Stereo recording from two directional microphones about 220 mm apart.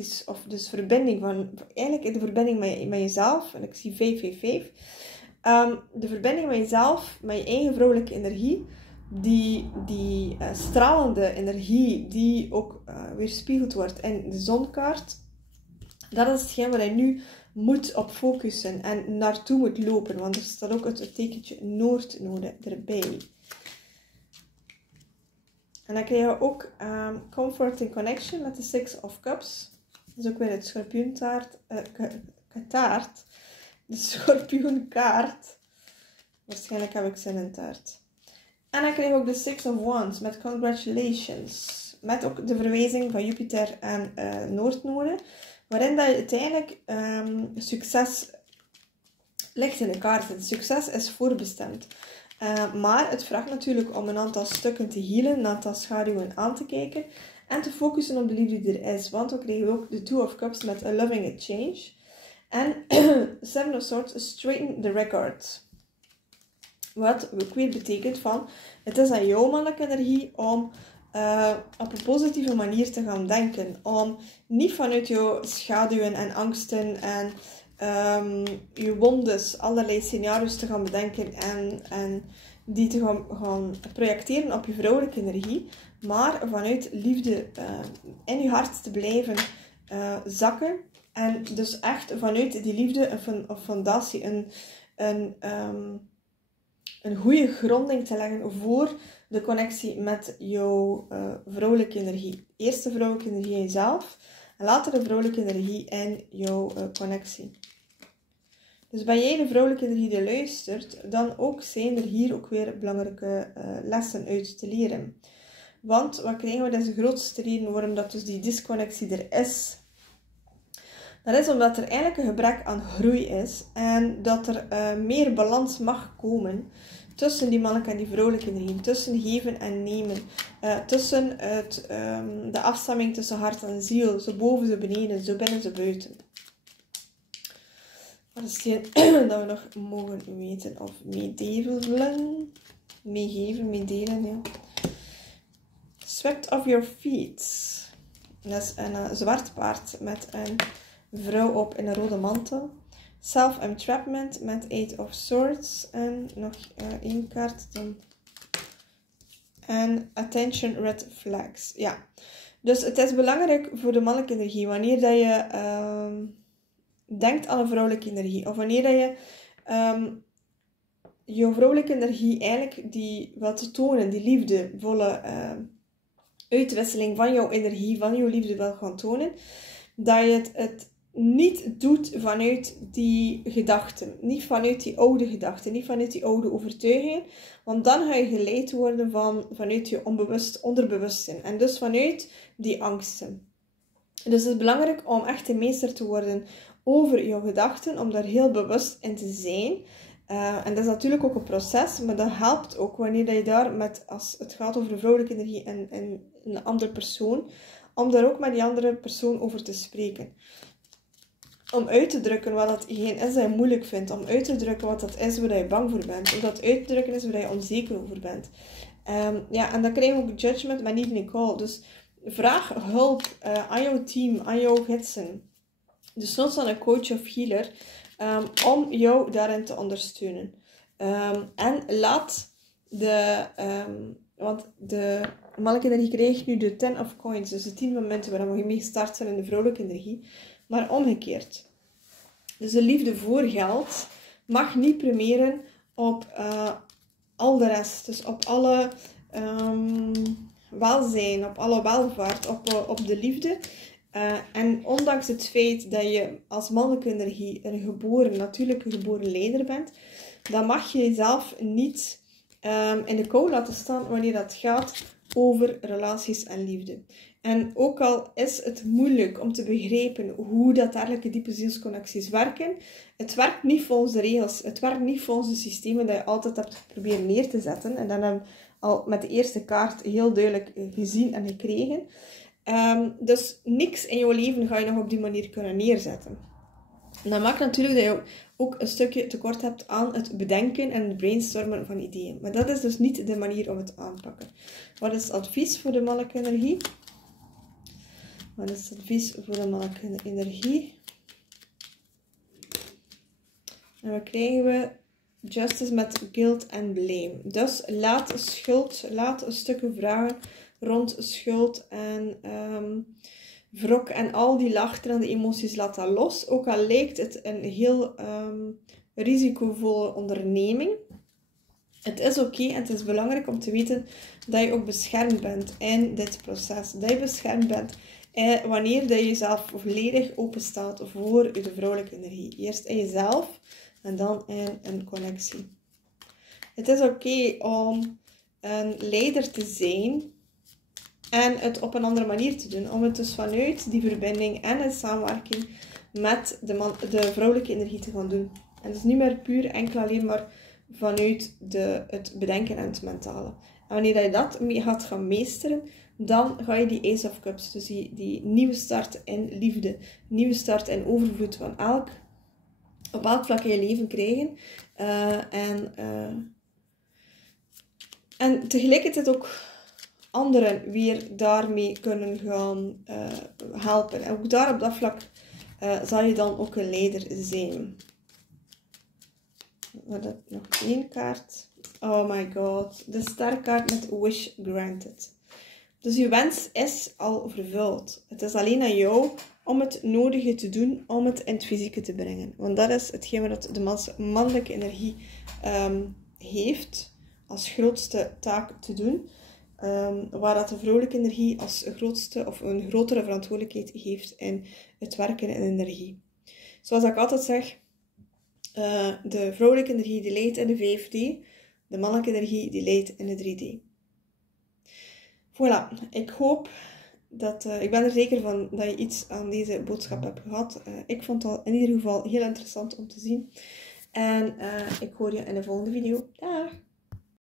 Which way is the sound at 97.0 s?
20° left (ahead or behind).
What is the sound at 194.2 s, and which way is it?
Speech, 25° left (ahead or behind).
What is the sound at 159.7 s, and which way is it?
A woman's voice, 30° left (ahead or behind).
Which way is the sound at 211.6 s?
25° left (ahead or behind).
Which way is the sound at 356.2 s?
25° left (ahead or behind).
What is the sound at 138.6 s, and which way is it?
Speech, 25° left (ahead or behind).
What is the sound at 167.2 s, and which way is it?
A woman's voice, 25° left (ahead or behind).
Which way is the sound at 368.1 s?
30° left (ahead or behind).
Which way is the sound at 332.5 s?
30° left (ahead or behind).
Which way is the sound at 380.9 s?
30° left (ahead or behind).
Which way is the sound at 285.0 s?
30° left (ahead or behind).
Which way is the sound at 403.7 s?
35° left (ahead or behind).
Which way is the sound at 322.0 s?
25° left (ahead or behind).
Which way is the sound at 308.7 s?
30° left (ahead or behind).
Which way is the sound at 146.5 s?
25° left (ahead or behind).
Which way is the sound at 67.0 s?
25° left (ahead or behind).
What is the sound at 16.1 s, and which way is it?
Speech, 25° left (ahead or behind).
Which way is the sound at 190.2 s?
25° left (ahead or behind).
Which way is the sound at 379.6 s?
20° left (ahead or behind).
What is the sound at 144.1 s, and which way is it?
Speech, 15° left (ahead or behind).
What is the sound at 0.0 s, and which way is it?
Speech, 25° left (ahead or behind).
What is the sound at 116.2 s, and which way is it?
Speech, 25° left (ahead or behind).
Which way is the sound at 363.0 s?
25° left (ahead or behind).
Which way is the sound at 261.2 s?
25° left (ahead or behind).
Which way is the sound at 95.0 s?
25° left (ahead or behind).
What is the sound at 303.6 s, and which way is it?
Speech, 30° left (ahead or behind).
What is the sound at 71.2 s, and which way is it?
Speech, 25° left (ahead or behind).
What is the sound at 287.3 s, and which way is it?
Speech, 25° left (ahead or behind).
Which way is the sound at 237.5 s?
25° left (ahead or behind).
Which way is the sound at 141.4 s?
25° left (ahead or behind).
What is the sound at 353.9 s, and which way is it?
Speech, 25° left (ahead or behind).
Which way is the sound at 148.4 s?
25° left (ahead or behind).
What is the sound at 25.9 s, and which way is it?
Speech, 25° left (ahead or behind).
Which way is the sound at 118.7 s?
20° left (ahead or behind).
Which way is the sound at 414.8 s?
30° left (ahead or behind).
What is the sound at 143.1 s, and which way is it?
A woman's voice, 25° left (ahead or behind).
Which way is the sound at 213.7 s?
30° left (ahead or behind).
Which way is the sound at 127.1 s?
25° left (ahead or behind).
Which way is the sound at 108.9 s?
25° left (ahead or behind).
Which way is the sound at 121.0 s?
25° left (ahead or behind).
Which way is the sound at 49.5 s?
25° left (ahead or behind).